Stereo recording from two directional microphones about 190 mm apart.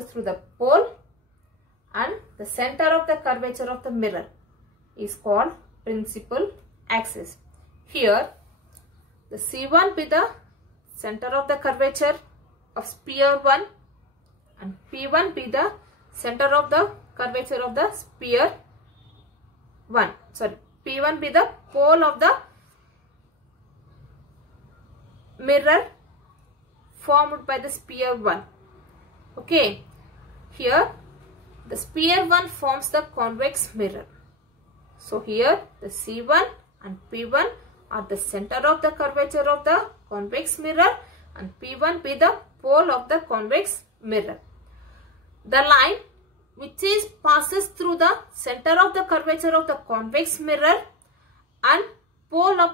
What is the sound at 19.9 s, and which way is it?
A woman's voice, 50° right (ahead or behind).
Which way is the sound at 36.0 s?
55° right (ahead or behind).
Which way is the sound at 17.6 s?
50° right (ahead or behind).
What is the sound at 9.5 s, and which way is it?
A woman's voice, 50° right (ahead or behind).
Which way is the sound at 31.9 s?
50° right (ahead or behind).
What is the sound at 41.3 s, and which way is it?
A woman's voice, 55° right (ahead or behind).